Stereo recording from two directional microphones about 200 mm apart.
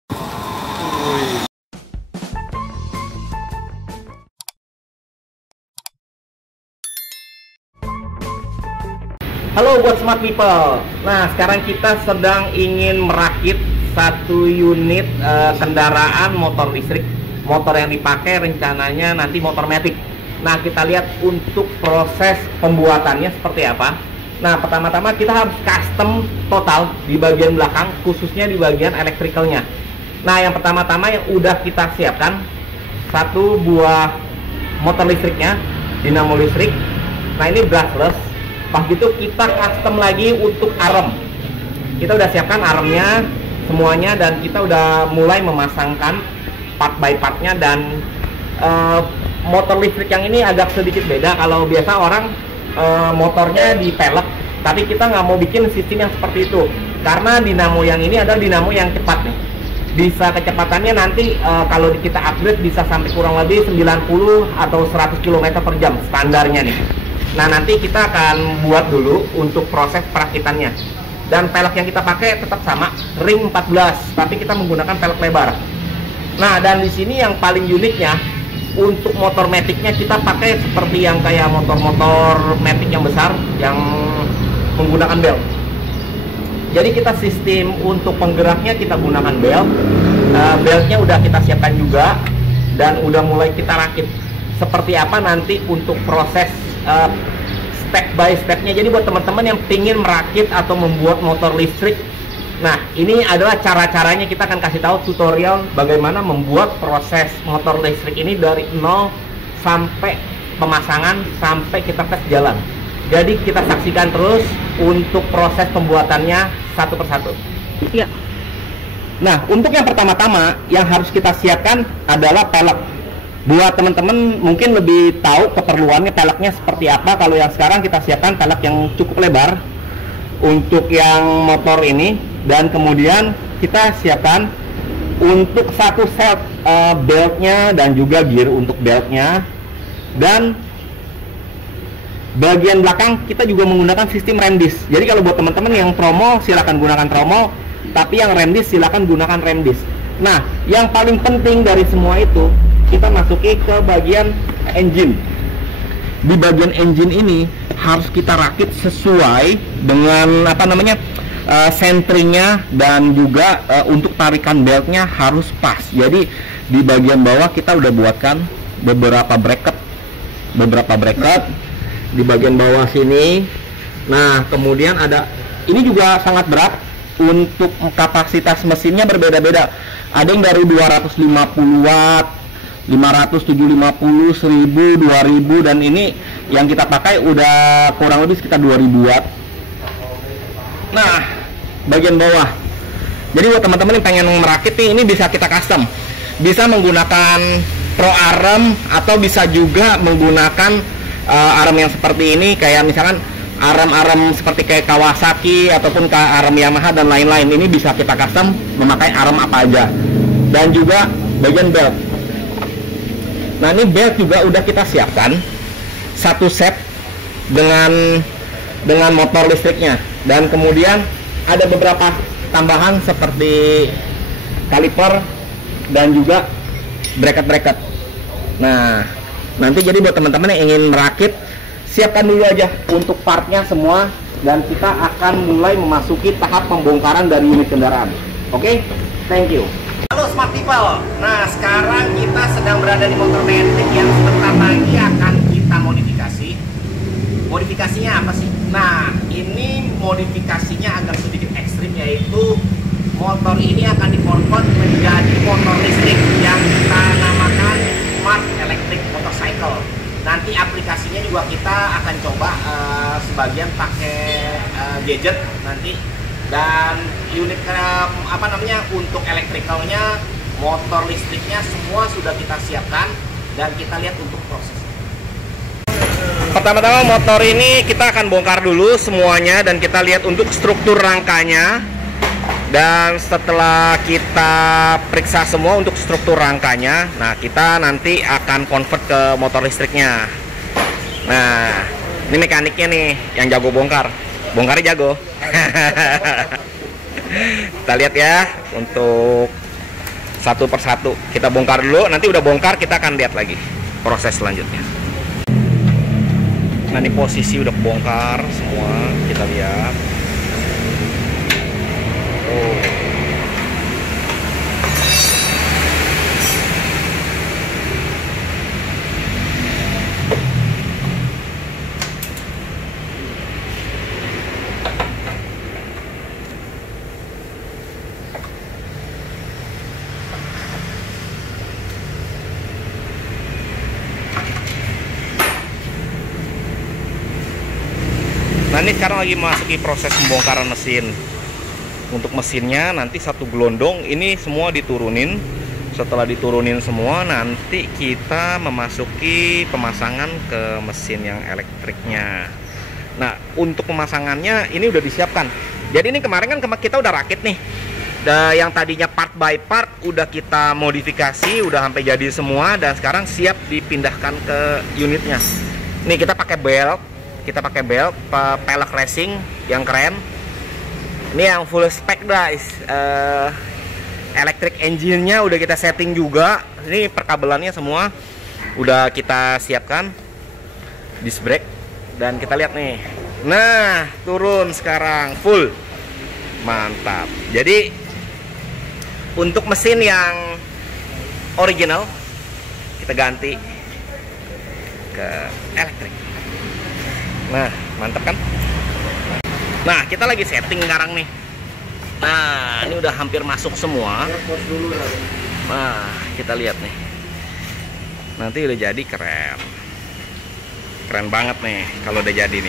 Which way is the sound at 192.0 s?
80° right.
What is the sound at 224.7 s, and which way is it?
A man's voice, 45° right (ahead or behind).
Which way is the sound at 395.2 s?
Centre (ahead or behind).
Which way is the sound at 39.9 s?
10° right (ahead or behind).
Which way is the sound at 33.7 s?
15° right (ahead or behind).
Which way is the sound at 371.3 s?
10° right (ahead or behind).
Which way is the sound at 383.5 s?
5° left (ahead or behind).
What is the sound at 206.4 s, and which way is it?
A man's voice, 60° right (ahead or behind).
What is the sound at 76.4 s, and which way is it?
Speech, 10° right (ahead or behind).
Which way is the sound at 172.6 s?
70° right (ahead or behind).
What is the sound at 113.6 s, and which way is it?
Speech, 10° right (ahead or behind).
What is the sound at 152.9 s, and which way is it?
A man's voice, 40° right (ahead or behind).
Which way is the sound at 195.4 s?
45° right (ahead or behind).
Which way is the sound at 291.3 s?
Centre (ahead or behind).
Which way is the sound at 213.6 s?
65° right (ahead or behind).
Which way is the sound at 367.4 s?
Centre (ahead or behind).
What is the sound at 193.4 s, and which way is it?
A man's voice, 70° right (ahead or behind).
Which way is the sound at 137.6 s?
40° right (ahead or behind).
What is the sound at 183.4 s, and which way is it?
A man's voice, 70° right (ahead or behind).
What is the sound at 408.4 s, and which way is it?
Speech, 5° left (ahead or behind).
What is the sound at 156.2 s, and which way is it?
A man's voice, 90° right.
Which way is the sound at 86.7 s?
10° right (ahead or behind).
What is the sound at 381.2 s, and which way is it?
Speech, 5° right (ahead or behind).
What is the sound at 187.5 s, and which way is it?
A man's voice, 55° right (ahead or behind).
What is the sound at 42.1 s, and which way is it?
Speech, 10° right (ahead or behind).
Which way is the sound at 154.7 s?
45° right (ahead or behind).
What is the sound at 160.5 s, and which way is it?
A man's voice, 65° right (ahead or behind).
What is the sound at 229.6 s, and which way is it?
A man's voice, 65° right (ahead or behind).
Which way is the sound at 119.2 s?
40° right (ahead or behind).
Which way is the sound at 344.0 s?
Centre (ahead or behind).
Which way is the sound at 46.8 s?
15° right (ahead or behind).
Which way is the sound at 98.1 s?
10° right (ahead or behind).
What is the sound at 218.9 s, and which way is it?
A man's voice, 50° right (ahead or behind).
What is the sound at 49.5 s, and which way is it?
Speech, 10° right (ahead or behind).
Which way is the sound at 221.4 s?
40° right (ahead or behind).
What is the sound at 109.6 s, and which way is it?
Speech, 10° right (ahead or behind).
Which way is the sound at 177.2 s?
65° right (ahead or behind).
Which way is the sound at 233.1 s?
25° right (ahead or behind).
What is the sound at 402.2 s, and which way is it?
Speech, centre (ahead or behind).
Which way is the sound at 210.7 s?
80° right.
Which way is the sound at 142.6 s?
45° right (ahead or behind).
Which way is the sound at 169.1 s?
70° right (ahead or behind).